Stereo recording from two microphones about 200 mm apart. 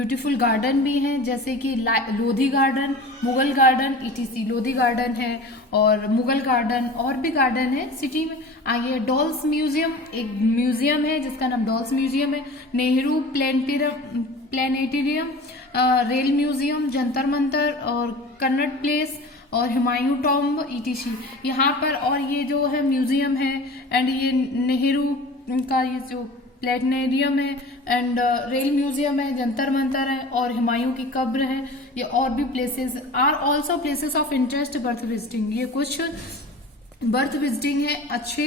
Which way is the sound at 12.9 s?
50° left (ahead or behind).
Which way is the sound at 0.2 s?
50° left (ahead or behind).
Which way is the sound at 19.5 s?
50° left (ahead or behind).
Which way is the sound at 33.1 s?
45° left (ahead or behind).